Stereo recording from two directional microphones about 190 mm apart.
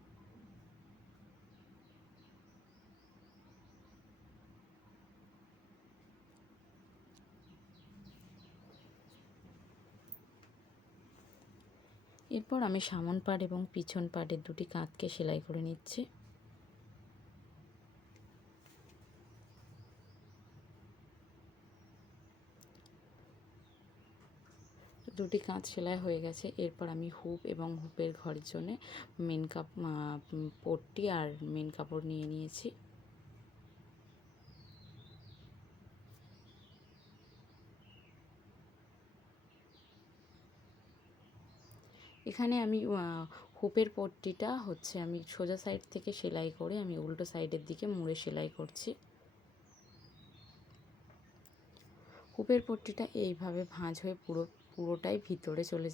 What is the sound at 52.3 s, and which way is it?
A woman's voice, 15° left (ahead or behind).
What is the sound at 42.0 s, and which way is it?
A woman's voice, 15° left (ahead or behind).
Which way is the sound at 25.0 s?
25° left (ahead or behind).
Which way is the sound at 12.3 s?
25° left (ahead or behind).